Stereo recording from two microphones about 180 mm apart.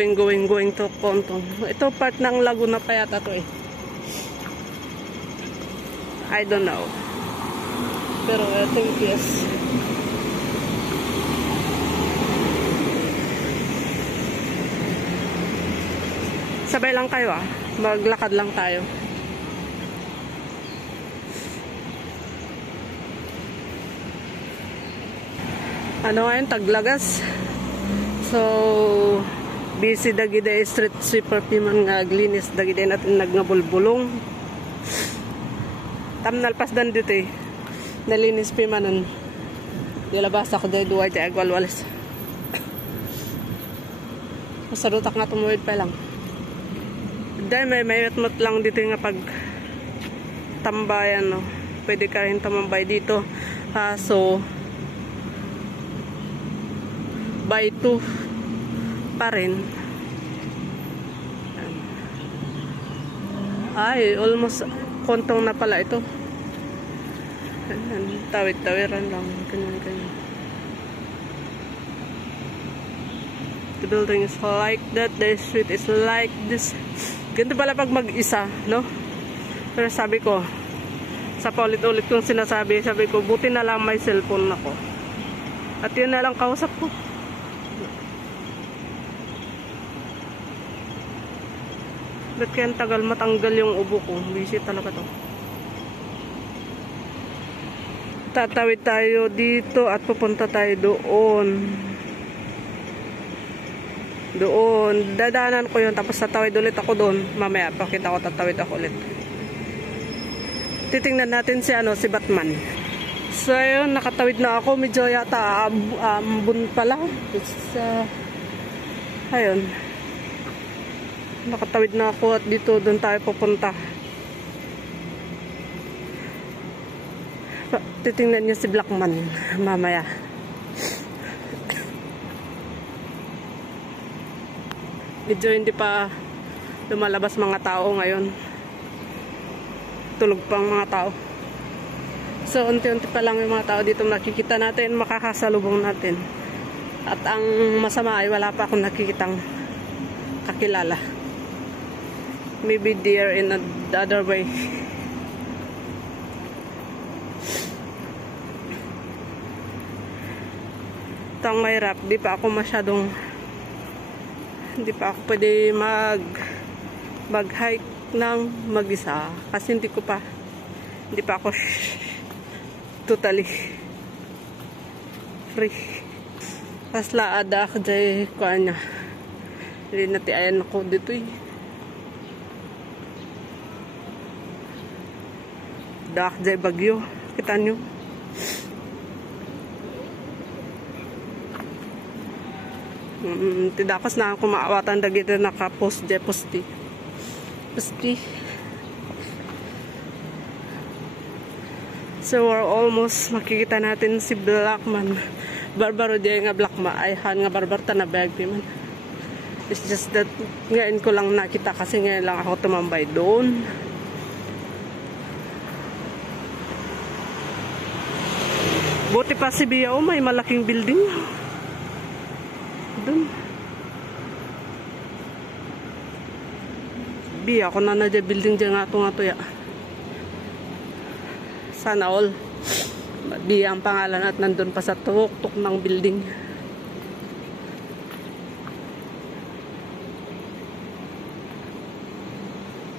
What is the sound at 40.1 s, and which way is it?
Speech, 25° right (ahead or behind).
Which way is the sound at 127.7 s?
20° right (ahead or behind).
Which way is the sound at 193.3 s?
20° right (ahead or behind).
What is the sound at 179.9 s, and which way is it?
Speech, 15° right (ahead or behind).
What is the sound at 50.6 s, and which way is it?
Speech, 15° right (ahead or behind).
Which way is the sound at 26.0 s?
15° right (ahead or behind).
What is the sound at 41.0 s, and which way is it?
Speech, 5° right (ahead or behind).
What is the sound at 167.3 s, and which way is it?
Speech, 15° right (ahead or behind).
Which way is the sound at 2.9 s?
30° right (ahead or behind).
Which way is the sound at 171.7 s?
25° right (ahead or behind).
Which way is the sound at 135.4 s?
25° right (ahead or behind).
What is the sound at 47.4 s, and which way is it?
Speech, 15° right (ahead or behind).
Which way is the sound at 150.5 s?
20° right (ahead or behind).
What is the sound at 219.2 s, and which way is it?
Speech, 10° right (ahead or behind).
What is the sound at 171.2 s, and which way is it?
Speech, 10° right (ahead or behind).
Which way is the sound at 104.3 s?
10° right (ahead or behind).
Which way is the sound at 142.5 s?
25° right (ahead or behind).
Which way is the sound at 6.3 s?
10° right (ahead or behind).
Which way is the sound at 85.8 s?
15° right (ahead or behind).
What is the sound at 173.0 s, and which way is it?
Speech, 15° right (ahead or behind).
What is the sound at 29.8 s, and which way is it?
Speech, 10° right (ahead or behind).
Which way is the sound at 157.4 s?
25° right (ahead or behind).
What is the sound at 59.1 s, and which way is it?
Speech, 15° right (ahead or behind).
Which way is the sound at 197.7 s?
25° right (ahead or behind).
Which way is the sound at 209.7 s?
20° right (ahead or behind).